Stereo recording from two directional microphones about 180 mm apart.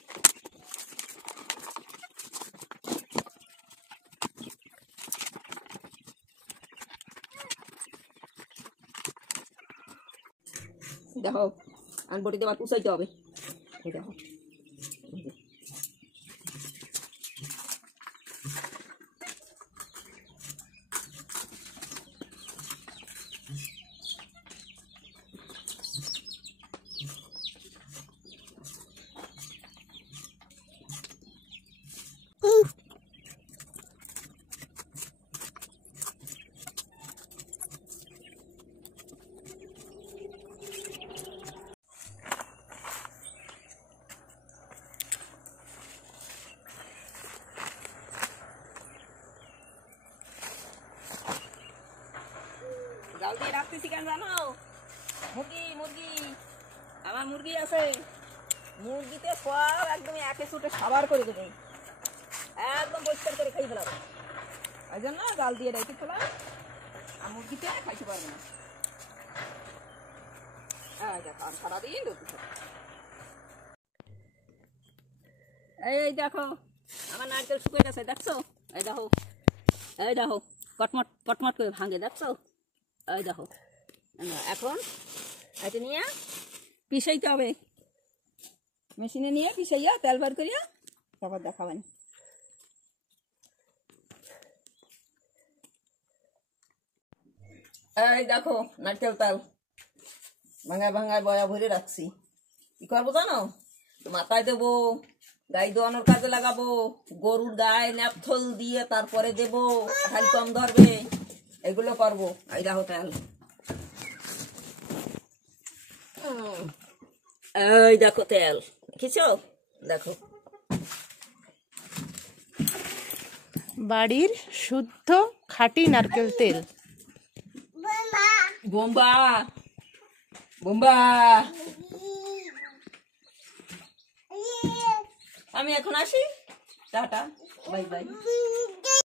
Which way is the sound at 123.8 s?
5° left (ahead or behind).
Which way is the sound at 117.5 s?
60° right (ahead or behind).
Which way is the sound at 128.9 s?
35° right (ahead or behind).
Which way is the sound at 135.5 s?
30° right (ahead or behind).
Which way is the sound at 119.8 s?
85° right.